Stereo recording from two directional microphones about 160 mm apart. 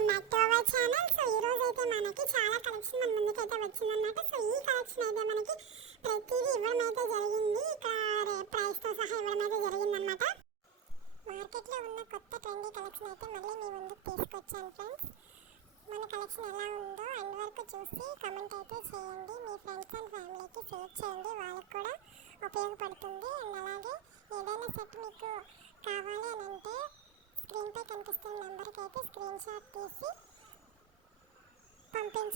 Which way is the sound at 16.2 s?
55° right (ahead or behind).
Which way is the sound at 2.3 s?
50° right (ahead or behind).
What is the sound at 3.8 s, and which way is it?
Speech, 45° right (ahead or behind).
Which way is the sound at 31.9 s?
50° right (ahead or behind).